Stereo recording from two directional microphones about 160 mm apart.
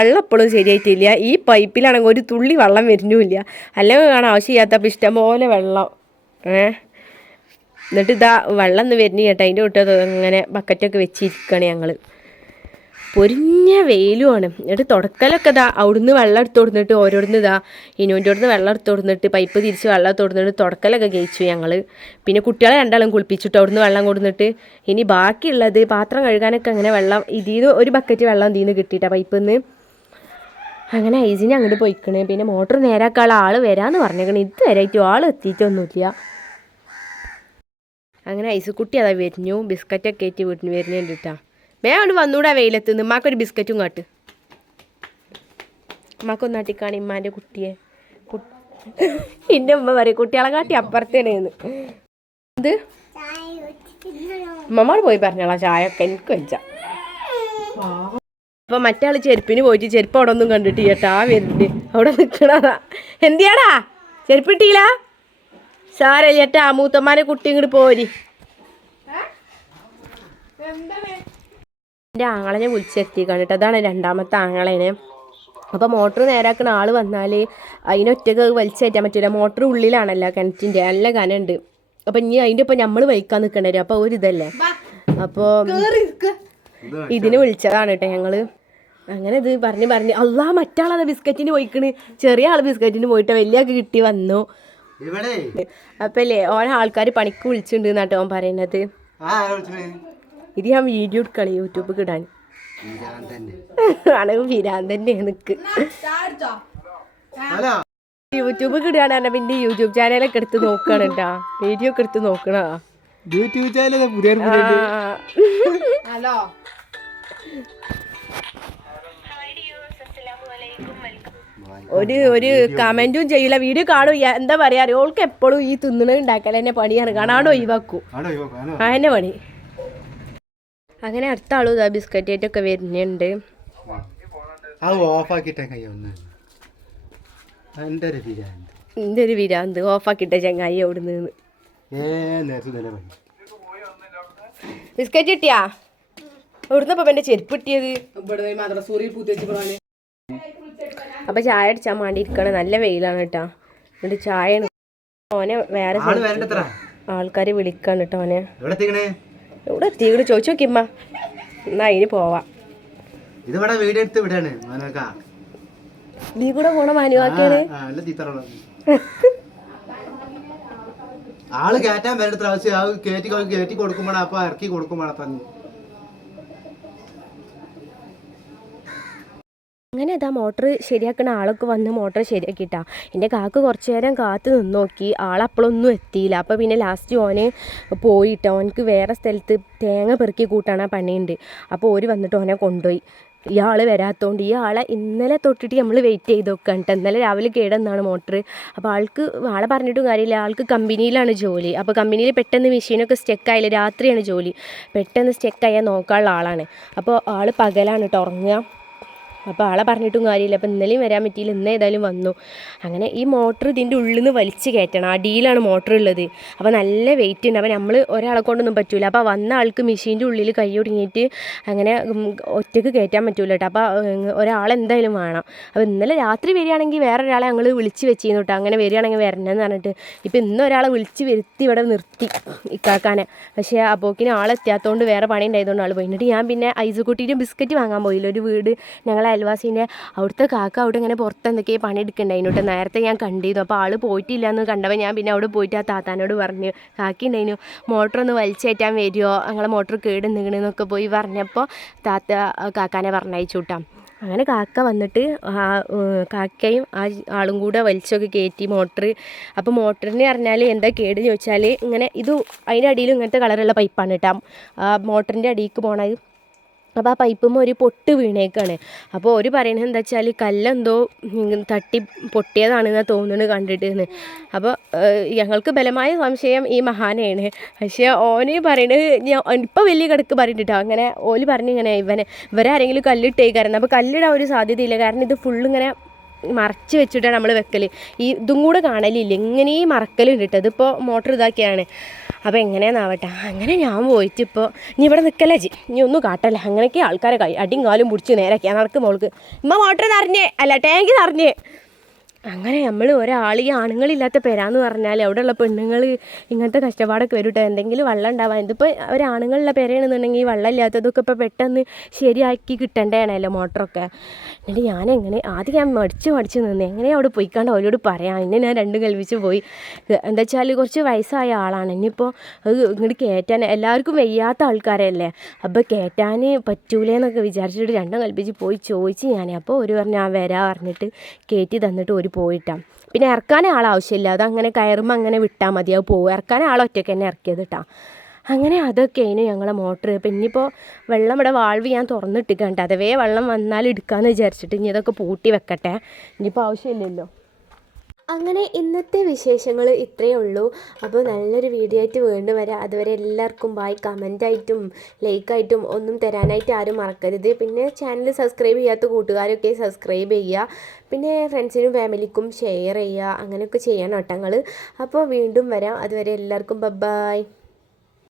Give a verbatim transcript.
വെള്ളം എപ്പോഴും ശരിയായിട്ടില്ല. ഈ പൈപ്പിലാണെങ്കിൽ ഒരു തുള്ളി വെള്ളം വരുന്നുമില്ല. അല്ലെങ്കിൽ കാണാൻ ആവശ്യമില്ലാത്തപ്പോൾ ഇഷ്ടംപോലെ വെള്ളം ഏ എന്നിട്ട് ഇതാ വെള്ളം ഒന്ന് വരുന്നു കേട്ടോ. അതിൻ്റെ വിട്ടത് അങ്ങനെ ബക്കറ്റൊക്കെ വെച്ചിരിക്കുകയാണ് ഞങ്ങൾ. പൊരിഞ്ഞ വെയിലുമാണ്. എന്നിട്ട് തുടക്കലൊക്കെ ഇതാ അവിടുന്ന് വെള്ളം എടുത്ത് കൊടുത്തിട്ട് ഓരോടുന്ന് ഇതാ ഇനുവിൻ്റെ അടുത്ത് വെള്ളം എടുത്ത് കൊടുത്തിട്ട് പൈപ്പ് തിരിച്ച് വെള്ളം എടുത്ത് കൊടുത്തിട്ട് തുടക്കലൊക്കെ കഴിച്ചു ഞങ്ങൾ. പിന്നെ കുട്ടികളെ രണ്ടാളും കുളിപ്പിച്ചിട്ട് അവിടുന്ന് വെള്ളം കൊടുത്തിട്ട് ഇനി ബാക്കിയുള്ളത് പാത്രം കഴുകാനൊക്കെ അങ്ങനെ വെള്ളം ഇതിൽ നിന്ന് ഒരു ബക്കറ്റ് വെള്ളം ഇതിൽ നിന്ന് കിട്ടിയിട്ടാണ് പൈപ്പിൽ നിന്ന്. അങ്ങനെ ഐസിന് അങ്ങോട്ട് പോയിക്കണേ. പിന്നെ മോട്ടർ നേരാക്കാനുള്ള ആൾ വരാമെന്ന് പറഞ്ഞേക്കണേ. ഇതുവരെയായിട്ടും ആൾ എത്തിയിട്ടൊന്നുമില്ല. അങ്ങനെ ഐസുക്കുട്ടി അതാ വരുന്നു. ബിസ്ക്കറ്റൊക്കെ ആയിട്ട് വീട്ടിന് വരുന്നുണ്ട് കേട്ടോ. വേ കൊണ്ട് വന്നൂടാ വെയിലത്ത് നിന്ന്. ഉമ്മാക്കൊരു ബിസ്ക്കറ്റും കാട്ട്. ഉമ്മാക്കൊന്ന് നാട്ടിക്കാണ് ഇമ്മാൻ്റെ കുട്ടിയെ. എൻ്റെ ഉമ്മ പറയും കുട്ടികളെ കാട്ടി അപ്പുറത്തേന്ന്. ഇത് ഉമ്മമാട് പോയി പറഞ്ഞോളാം ചായ ഒക്കെ എനിക്ക് വെച്ചാൽ. അപ്പോൾ മറ്റാൾ ചെരുപ്പിന് പോയിട്ട് ചെരുപ്പ് അവിടെ ഒന്നും കണ്ടിട്ട് ചേട്ടാ വരുന്നുണ്ട്. അവിടെ നിൽക്കണതാ. എന്തിയാടാ ചെരുപ്പ് കിട്ടിയില്ല? സാരേ ചേട്ടാ മൂത്തമ്മാനെ കുട്ടി ഇങ്ങോട്ട് പോരി. എൻ്റെ ആങ്ങളനെ വിളിച്ചെത്തിക്കാണ് കേട്ടോ. അതാണ് രണ്ടാമത്തെ ആങ്ങളേനെ. അപ്പോൾ മോട്ടർ നേരാക്കുന്ന ആൾ വന്നാൽ അതിനൊറ്റക്ക് വലിച്ചേറ്റാൻ പറ്റില്ല. മോട്ടർ ഉള്ളിലാണല്ലോ കിണറ്റിൻ്റെ, നല്ല കനമുണ്ട്. അപ്പം ഇനി അതിൻ്റെ ഇപ്പം നമ്മൾ വലിക്കാൻ നിൽക്കേണ്ടി വരും. അപ്പോൾ ഒരു ഇതല്ലേ, അപ്പോൾ ഇതിന് വിളിച്ചതാണ് കേട്ടോ ഞങ്ങൾ. അങ്ങനെ ഇത് പറഞ്ഞ് പറഞ്ഞ് അല്ലാ മറ്റാളത് ബിസ്ക്കറ്റിന് പോയിക്കണ്. ചെറിയ ആൾ ബിസ്ക്കറ്റിന് പോയിട്ട് വലിയ ആൾക്ക് കിട്ടി വന്നു. അപ്പം അല്ലേ ഓരോ ആൾക്കാർ പണിക്ക് വിളിച്ചിട്ടുണ്ട് എന്നാട്ടോ അവൻ പറയുന്നത്. ഇത് ഞാൻ വീഡിയോ എടുക്കണം യൂട്യൂബിൽ ഇടാൻ. ആണെങ്കിൽ വിരാൻ തന്നെ നിക്ക് യൂട്യൂബിൽ ഇടുകയാണ് പറഞ്ഞാൽ പിന്നെ യൂട്യൂബ് ചാനലൊക്കെ എടുത്ത് നോക്കണം കേട്ടാ. വീഡിയോ ഒക്കെ എടുത്ത് നോക്കണോ യൂട്യൂബ് ചാനൽ. ഹലോ ഒരു ഒരു കമന്റും ചെയ്യില്ല. വീഡിയോ കാണും. എന്താ പറയാ ഓൾക്ക് എപ്പോഴും ഈ തിന്നണ ഉണ്ടാക്കൽ എന്നെ പണിയാണ്. കാണാണ്ട് ഒഴിവാക്കൂ എന്നെ പണി. അങ്ങനെ അടുത്ത ആളും ഇതാ ബിസ്ക്കറ്റായിട്ടൊക്കെ വരുന്നുണ്ട്. എൻ്റെ ഒരു വിരാന്ത് ഓഫാക്കിട്ട ചങ്ങായി അവിടെ നിന്ന്. ബിസ്ക്കറ്റ് കിട്ടിയാ? എവിടുന്ന ഇപ്പം എൻ്റെ ചെരുപ്പ് കിട്ടിയത്? അപ്പം ചായ അടിച്ചാൽ വേണ്ടി ഇരിക്കണം. നല്ല വെയിലാണ് കേട്ടോ. എന്നിട്ട് ചായ ഓനെ വേറെ ആൾക്കാർ വിളിക്കാണ് കേട്ടോ. ഓനെ ഇവിടെ എത്തി. ഇവിടെ ചോദിച്ചു നോക്കിമ്മ. എന്നാ അതിന് പോവാം. നീ കൂടെ പോണ മാനുവാക്കാണ്. ആള് കയറ്റാൻ വരേണ്ട ആവശ്യം കയറ്റി കയറ്റി കൊടുക്കുമ്പോഴാ അപ്പൊ ഇറക്കി കൊടുക്കുമ്പോഴാ തന്നെ. അങ്ങനെ ഇതാ മോട്ടർ ശരിയാക്കണ ആളൊക്കെ വന്ന് മോട്ടർ ശരിയാക്കിയിട്ടാ. എൻ്റെ കാക്ക് കുറച്ച് നേരം കാത്ത് നിന്ന് നോക്കി. ആളപ്പോഴൊന്നും എത്തിയില്ല. അപ്പോൾ പിന്നെ ലാസ്റ്റ് ഓന് പോയിട്ടോ. ഓനക്ക് വേറെ സ്ഥലത്ത് തേങ്ങ പെറുക്കി കൂട്ടാണ് പണിയുണ്ട്. അപ്പോൾ ഓര് വന്നിട്ട് ഓനെ കൊണ്ടുപോയി. ഇയാൾ വരാത്തതുകൊണ്ട് ഈ ആളെ ഇന്നലെ തൊട്ടിട്ട് നമ്മൾ വെയിറ്റ് ചെയ്ത് നോക്കണ്ട. ഇന്നലെ രാവിലെ കേടെന്നാണ് മോട്ടർ. അപ്പോൾ ആൾക്ക് ആളെ പറഞ്ഞിട്ടും കാര്യമില്ല. ആൾക്ക് കമ്പനിയിലാണ് ജോലി. അപ്പോൾ കമ്പനിയിൽ പെട്ടെന്ന് മെഷീനൊക്കെ സ്റ്റെക്കായില്ല. രാത്രിയാണ് ജോലി. പെട്ടെന്ന് സ്റ്റെക്കായാൽ നോക്കാനുള്ള ആളാണ്. അപ്പോൾ ആൾ പകലാണ് കേട്ടോ ഉറങ്ങുക. അപ്പോൾ ആളെ പറഞ്ഞിട്ടും കാര്യമില്ല. അപ്പോൾ ഇന്നലെയും വരാൻ പറ്റിയില്ല. ഇന്ന് ഏതായാലും വന്നു. അങ്ങനെ ഈ മോട്ടർ ഇതിൻ്റെ ഉള്ളിൽ നിന്ന് വലിച്ച് കയറ്റണം. അടിയിലാണ് മോട്ടർ ഉള്ളത്. അപ്പോൾ നല്ല വെയിറ്റ് ഉണ്ട്. അപ്പോൾ നമ്മൾ ഒരാളെ കൊണ്ടൊന്നും പറ്റില്ല. അപ്പോൾ വന്ന ആൾക്ക് മെഷീൻ്റെ ഉള്ളിൽ കൈ ഒടുങ്ങിയിട്ട് അങ്ങനെ ഒറ്റയ്ക്ക് കയറ്റാൻ പറ്റില്ല കേട്ടോ. അപ്പോൾ ഒരാളെന്തായാലും വേണം. അപ്പോൾ ഇന്നലെ രാത്രി വരികയാണെങ്കിൽ വേറെ ഒരാളെ ഞങ്ങൾ വിളിച്ച് വെച്ചിരുന്നു കേട്ടോ. അങ്ങനെ വരികയാണെങ്കിൽ വരണമെന്ന് പറഞ്ഞിട്ട്. ഇപ്പോൾ ഇന്ന് ഒരാളെ വിളിച്ച് വരുത്തി ഇവിടെ നിർത്തി ഇക്കാക്കാനെ. പക്ഷേ അപ്പോക്കിന് ആളെത്താത്തതുകൊണ്ട് വേറെ പണി ഉണ്ടായതുകൊണ്ട് ആൾ പോയി. എന്നിട്ട് ഞാൻ പിന്നെ ഐസുകുട്ടിയുടെ ബിസ്ക്കറ്റ് വാങ്ങാൻ പോയില്ല. ഒരു വീട് ഞങ്ങളെ അയൽവാസീൻ്റെ അവിടുത്തെ കാക്ക അവിടെ ഇങ്ങനെ പുറത്ത് എന്തൊക്കെയോ പണിയെടുക്കണ്ടായിരുന്നു. നേരത്തെ ഞാൻ കണ്ടിരുന്നു. അപ്പോൾ ആൾ പോയിട്ടില്ല എന്ന് കണ്ടപ്പോൾ ഞാൻ പിന്നെ അവിടെ പോയിട്ട് ആ താത്താനോട് പറഞ്ഞു, കാക്കി ഉണ്ടായിരുന്നു മോട്ടറൊന്ന് വലിച്ചേറ്റാൻ വരുമോ, ഞങ്ങളെ മോട്ടർ കേട് നിൽക്കണമെന്നൊക്കെ പോയി പറഞ്ഞപ്പോൾ താത്ത കാക്കാനെ പറഞ്ഞയച്ചു കൂട്ടാം. അങ്ങനെ കാക്ക വന്നിട്ട് ആ കാക്കയും ആ ആളും കൂടെ വലിച്ചൊക്കെ കയറ്റി മോട്ടർ. അപ്പോൾ മോട്ടറിന് പറഞ്ഞാൽ എന്താ കേട് ചോദിച്ചാൽ ഇങ്ങനെ ഇത് അതിൻ്റെ അടിയിൽ ഇങ്ങനത്തെ കളറുള്ള പൈപ്പാണ് കേട്ടോ ആ മോട്ടറിൻ്റെ അടിയിലേക്ക് പോണത്. അപ്പോൾ ആ പൈപ്പുമ്പോൾ ഒരു പൊട്ട് വീണേക്കാണ്. അപ്പോൾ ഒരു പറയുന്നത് എന്താ വെച്ചാൽ കല്ലെന്തോ തട്ടി പൊട്ടിയതാണെന്നാണ് തോന്നുന്നത് കണ്ടിട്ട്. അപ്പോൾ ഞങ്ങൾക്ക് ബലമായ സംശയം ഈ മഹാനാണ്. പക്ഷേ ഓന് പറയണത് ഞാൻ ഇപ്പോൾ വലിയ കിടക്ക് പറഞ്ഞിട്ടോ. അങ്ങനെ ഓല് പറഞ്ഞിങ്ങനെ ഇവനെ ഇവരാരെങ്കിലും കല്ലിട്ടേക്കായിരുന്നു. അപ്പോൾ കല്ലിടാൻ ഒരു സാധ്യതയില്ല. കാരണം ഇത് ഫുള്ളിങ്ങനെ മറച്ച് വെച്ചിട്ടാണ് നമ്മൾ വെക്കൽ. ഈ ഇതും കൂടെ കാണലില്ല. ഇങ്ങനെ ഈ മറക്കലുണ്ട് കേട്ടോ. ഇതിപ്പോൾ മോട്ടർ ഇതാക്കിയാണ്. അപ്പോൾ എങ്ങനെയാണെന്നാവട്ടെ. അങ്ങനെ ഞാൻ പോയിട്ട് ഇപ്പോൾ ഇനി ഇവിടെ നിൽക്കല്ലേ ജി ഇനി ഒന്നും കാട്ടല്ല. അങ്ങനെയൊക്കെ ആൾക്കാരെ കൈ അടിയും കാലും പിടിച്ച് നേരെയൊക്കെയാണ് നടക്കും. മോൾക്ക് ഉമ്മ മോട്ടർ നിറഞ്ഞേ അല്ല ടാങ്ക് നിറഞ്ഞേ. അങ്ങനെ നമ്മൾ ഒരാൾ ഈ ആണുങ്ങളില്ലാത്ത പേരാന്ന് പറഞ്ഞാൽ അവിടെയുള്ള പെണ്ണുങ്ങൾ ഇങ്ങനത്തെ കഷ്ടപ്പാടൊക്കെ വരും കേട്ടോ. എന്തെങ്കിലും വെള്ളം ഉണ്ടാവാൻ. ഇതിപ്പോൾ ഒരാണുങ്ങളുള്ള പേരാണെന്നുണ്ടെങ്കിൽ വെള്ളം ഇല്ലാത്തതൊക്കെ ഇപ്പോൾ പെട്ടെന്ന് ശരിയാക്കി കിട്ടേണ്ടതാണല്ലോ മോട്ടറൊക്കെ. എന്നിട്ട് ഞാനെങ്ങനെ ആദ്യം ഞാൻ മടിച്ച് മടിച്ച് നിന്ന് എങ്ങനെയാണ് അവിടെ പോയിക്കാണ്ട് അവരോട് പറയാം. എന്നെ ഞാൻ രണ്ടും കൽപ്പിച്ച് പോയി. എന്താ വെച്ചാൽ കുറച്ച് വയസ്സായ ആളാണ്. ഇനിയിപ്പോൾ അത് ഇങ്ങോട്ട് കയറ്റാൻ എല്ലാവർക്കും വയ്യാത്ത ആൾക്കാരല്ലേ. അപ്പോൾ കയറ്റാൻ പറ്റൂലേന്നൊക്കെ വിചാരിച്ചിട്ട് രണ്ടും കൽപ്പിച്ച് പോയി ചോദിച്ച് ഞാൻ. അപ്പോൾ ഒരു പറഞ്ഞ് ഞാൻ വരാൻ പറഞ്ഞിട്ട് കയറ്റി തന്നിട്ട് ഒരു പോയിട്ടാണ്. പിന്നെ ഇറക്കാൻ ആളാവശ്യമില്ല. അതങ്ങനെ കയറുമ്പോൾ അങ്ങനെ വിട്ടാൽ മതി. അത് പോകും. ഇറക്കാൻ ആളൊറ്റയ്ക്ക് തന്നെ ഇറക്കിയത് കേട്ടോ. അങ്ങനെ അതൊക്കെയാണ് ഞങ്ങളെ മോട്ടർ. പിന്നെ ഇപ്പോൾ വെള്ളം ഇവിടെ വാൾവ് ഞാൻ തുറന്നിട്ടിക്കണ്ട. അതവേ വെള്ളം വന്നാൽ എടുക്കാമെന്ന് വിചാരിച്ചിട്ട് ഇനി ഇതൊക്കെ പൂട്ടി വെക്കട്ടെ. ഇനിയിപ്പോൾ ആവശ്യമില്ലല്ലോ. അങ്ങനെ ഇന്നത്തെ വിശേഷങ്ങൾ ഇത്രയേ ഉള്ളൂ. അപ്പോൾ നല്ലൊരു വീഡിയോ ആയിട്ട് വീണ്ടും വരാം. അതുവരെ എല്ലാവർക്കും ബായ്. കമൻറ്റായിട്ടും ലൈക്കായിട്ടും ഒന്നും തരാനായിട്ട് ആരും മറക്കരുത്. പിന്നെ ചാനൽ സബ്സ്ക്രൈബ് ചെയ്യാത്ത കൂട്ടുകാരൊക്കെ സബ്സ്ക്രൈബ് ചെയ്യുക. പിന്നെ ഫ്രണ്ട്സിനും ഫാമിലിക്കും ഷെയർ ചെയ്യുക. അങ്ങനെയൊക്കെ ചെയ്യണം കേട്ടോ നിങ്ങൾ. അപ്പോൾ വീണ്ടും വരാം. അതുവരെ എല്ലാവർക്കും ബൈ.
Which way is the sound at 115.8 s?
5° left (ahead or behind).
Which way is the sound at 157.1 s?
15° left (ahead or behind).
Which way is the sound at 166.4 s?
30° left (ahead or behind).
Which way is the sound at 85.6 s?
Centre (ahead or behind).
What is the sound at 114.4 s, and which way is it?
Speech, 5° left (ahead or behind).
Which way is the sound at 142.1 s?
50° left (ahead or behind).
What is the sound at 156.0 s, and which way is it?
Speech, 5° left (ahead or behind).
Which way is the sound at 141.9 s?
30° left (ahead or behind).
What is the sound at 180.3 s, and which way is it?
Speech, 15° right (ahead or behind).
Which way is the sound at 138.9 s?
Centre (ahead or behind).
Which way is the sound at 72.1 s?
Centre (ahead or behind).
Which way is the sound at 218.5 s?
10° left (ahead or behind).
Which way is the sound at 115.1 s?
5° right (ahead or behind).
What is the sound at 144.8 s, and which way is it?
A woman's voice, 5° left (ahead or behind).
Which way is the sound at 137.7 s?
90° left.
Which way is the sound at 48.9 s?
15° left (ahead or behind).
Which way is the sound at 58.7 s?
5° right (ahead or behind).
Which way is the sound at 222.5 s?
10° right (ahead or behind).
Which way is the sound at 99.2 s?
5° left (ahead or behind).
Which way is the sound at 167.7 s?
Centre (ahead or behind).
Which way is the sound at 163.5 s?
5° left (ahead or behind).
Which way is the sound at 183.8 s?
10° left (ahead or behind).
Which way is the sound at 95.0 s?
5° right (ahead or behind).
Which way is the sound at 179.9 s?
Centre (ahead or behind).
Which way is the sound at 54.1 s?
10° left (ahead or behind).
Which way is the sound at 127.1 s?
5° left (ahead or behind).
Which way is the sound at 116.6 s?
15° left (ahead or behind).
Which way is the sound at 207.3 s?
10° right (ahead or behind).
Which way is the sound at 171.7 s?
15° left (ahead or behind).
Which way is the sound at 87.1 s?
10° right (ahead or behind).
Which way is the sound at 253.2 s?
5° left (ahead or behind).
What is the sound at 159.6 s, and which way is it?
A woman's voice, 15° left (ahead or behind).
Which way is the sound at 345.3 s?
5° left (ahead or behind).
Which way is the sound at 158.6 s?
Centre (ahead or behind).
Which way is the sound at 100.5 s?
15° right (ahead or behind).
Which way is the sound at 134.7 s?
60° left (ahead or behind).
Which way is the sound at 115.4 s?
5° left (ahead or behind).